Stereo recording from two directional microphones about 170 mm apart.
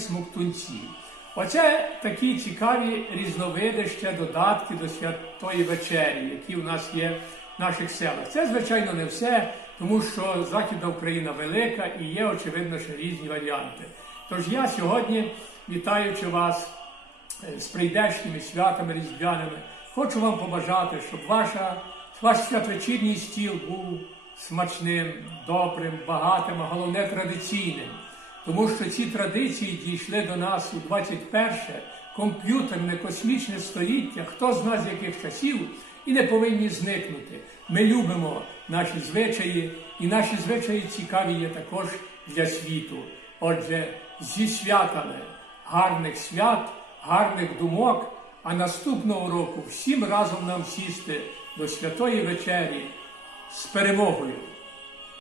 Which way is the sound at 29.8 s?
15° left (ahead or behind).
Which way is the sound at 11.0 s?
15° left (ahead or behind).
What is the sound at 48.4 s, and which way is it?
Speech, 15° left (ahead or behind).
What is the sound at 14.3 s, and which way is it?
A man's voice, 15° left (ahead or behind).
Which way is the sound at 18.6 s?
15° left (ahead or behind).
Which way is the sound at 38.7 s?
15° left (ahead or behind).